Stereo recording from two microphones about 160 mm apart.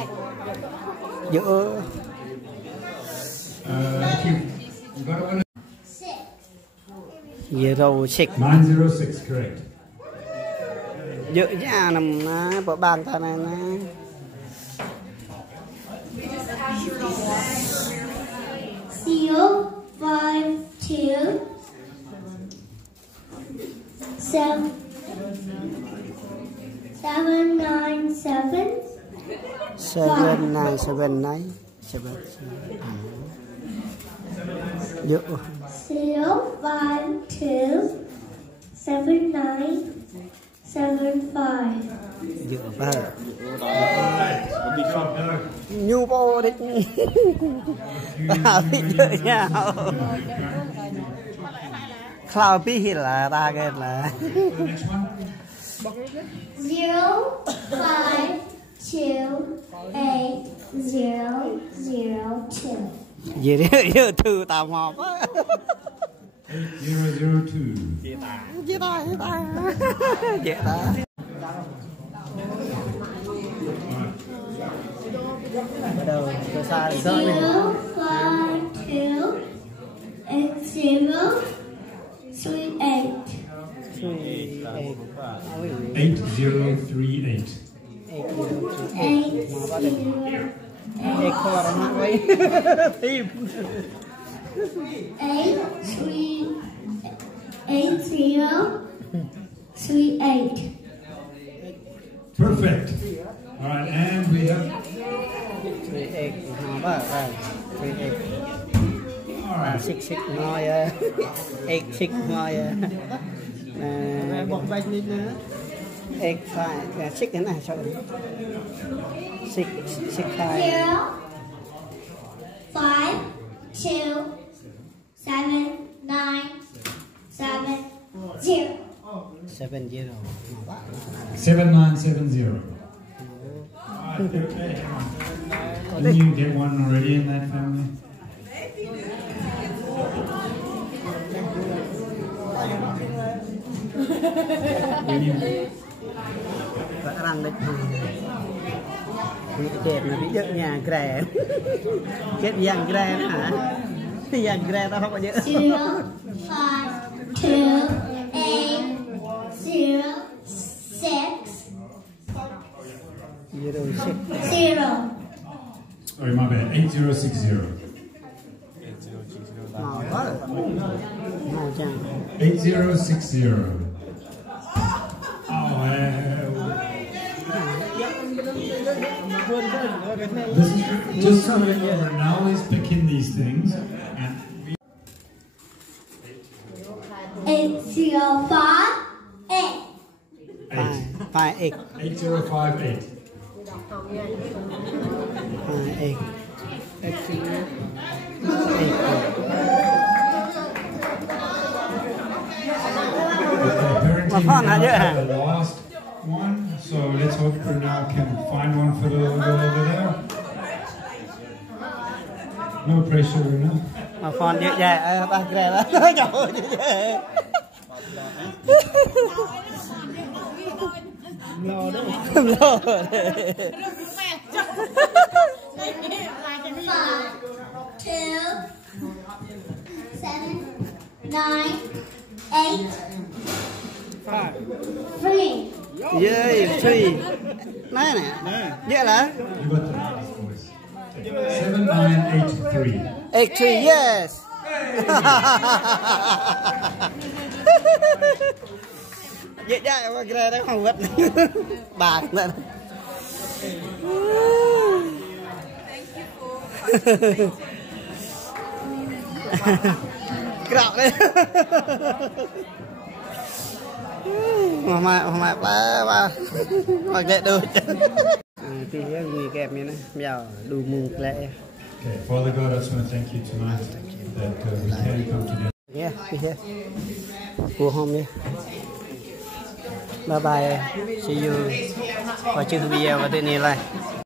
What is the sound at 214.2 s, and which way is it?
Speech, centre (ahead or behind).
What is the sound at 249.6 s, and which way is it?
Speech, 50° right (ahead or behind).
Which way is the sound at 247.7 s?
50° right (ahead or behind).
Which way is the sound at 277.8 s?
25° right (ahead or behind).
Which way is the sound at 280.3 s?
10° right (ahead or behind).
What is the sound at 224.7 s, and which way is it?
Speech, centre (ahead or behind).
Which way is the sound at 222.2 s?
30° right (ahead or behind).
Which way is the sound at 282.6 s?
Centre (ahead or behind).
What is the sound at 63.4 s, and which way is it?
Speech, 45° right (ahead or behind).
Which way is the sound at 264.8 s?
30° right (ahead or behind).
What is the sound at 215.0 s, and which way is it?
Speech, 25° right (ahead or behind).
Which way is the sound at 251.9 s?
35° right (ahead or behind).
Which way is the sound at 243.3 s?
30° right (ahead or behind).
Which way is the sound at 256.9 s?
45° right (ahead or behind).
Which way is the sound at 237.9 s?
50° right (ahead or behind).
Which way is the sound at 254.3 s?
35° right (ahead or behind).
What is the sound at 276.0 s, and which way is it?
Speech, 20° right (ahead or behind).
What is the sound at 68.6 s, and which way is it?
Speech, 25° right (ahead or behind).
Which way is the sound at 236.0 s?
55° right (ahead or behind).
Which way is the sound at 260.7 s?
55° right (ahead or behind).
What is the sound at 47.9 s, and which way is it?
Speech, 40° right (ahead or behind).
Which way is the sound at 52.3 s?
10° right (ahead or behind).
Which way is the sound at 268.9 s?
Centre (ahead or behind).